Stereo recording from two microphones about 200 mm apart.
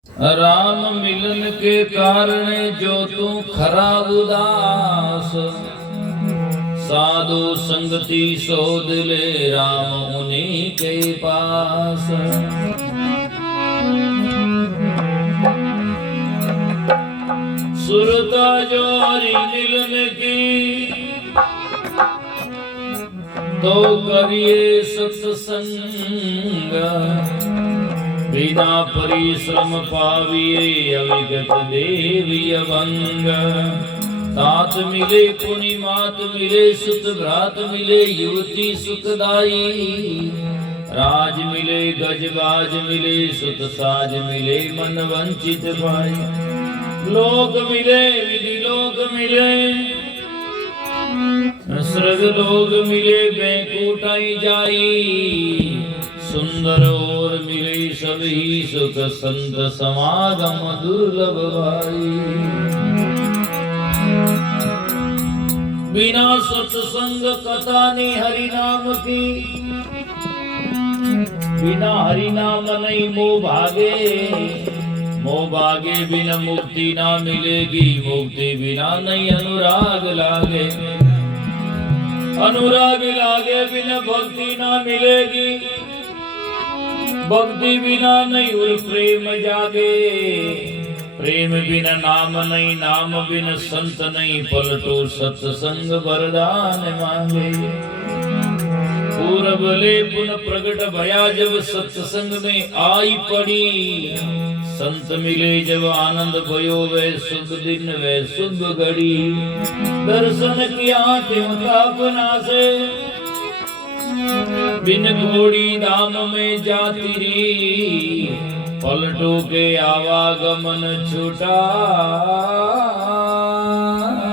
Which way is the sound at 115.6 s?
25° right (ahead or behind).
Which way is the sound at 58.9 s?
30° right (ahead or behind).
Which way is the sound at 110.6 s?
25° right (ahead or behind).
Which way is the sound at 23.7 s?
25° right (ahead or behind).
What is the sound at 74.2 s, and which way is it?
Mantra, 30° right (ahead or behind).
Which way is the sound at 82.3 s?
20° right (ahead or behind).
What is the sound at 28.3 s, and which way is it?
Music, 25° right (ahead or behind).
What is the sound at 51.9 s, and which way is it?
Mantra, 25° right (ahead or behind).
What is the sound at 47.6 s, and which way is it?
Chant, 60° right (ahead or behind).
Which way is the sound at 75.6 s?
25° right (ahead or behind).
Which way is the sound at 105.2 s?
25° right (ahead or behind).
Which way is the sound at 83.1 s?
25° right (ahead or behind).